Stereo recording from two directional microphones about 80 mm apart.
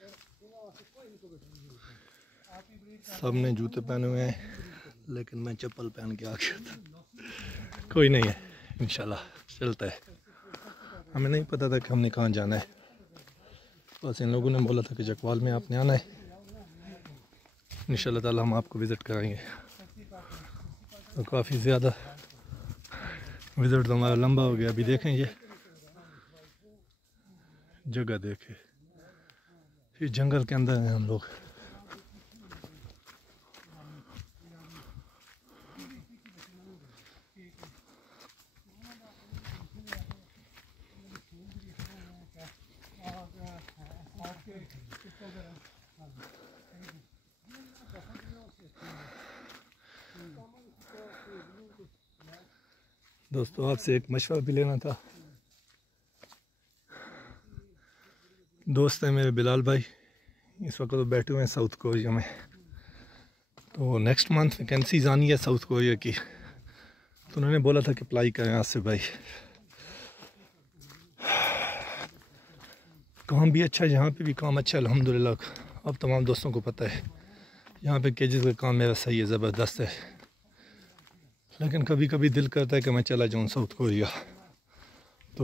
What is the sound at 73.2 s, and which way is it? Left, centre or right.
Speech, left.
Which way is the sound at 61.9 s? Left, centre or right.
Centre.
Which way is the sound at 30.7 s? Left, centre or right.
Left.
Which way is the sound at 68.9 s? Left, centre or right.
Centre.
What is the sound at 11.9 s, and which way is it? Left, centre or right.
Speech, left.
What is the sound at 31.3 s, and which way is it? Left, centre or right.
Bee, left.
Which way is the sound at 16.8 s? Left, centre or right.
Left.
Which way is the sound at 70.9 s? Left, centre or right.
Left.